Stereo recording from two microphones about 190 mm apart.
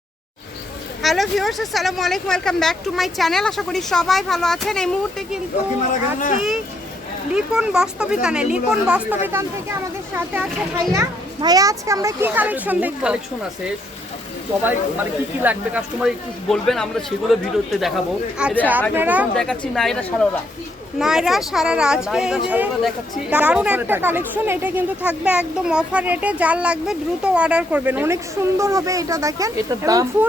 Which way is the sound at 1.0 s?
Centre (ahead or behind).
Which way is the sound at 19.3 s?
5° left (ahead or behind).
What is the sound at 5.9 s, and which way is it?
Speech, 45° left (ahead or behind).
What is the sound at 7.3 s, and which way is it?
Speech, 5° right (ahead or behind).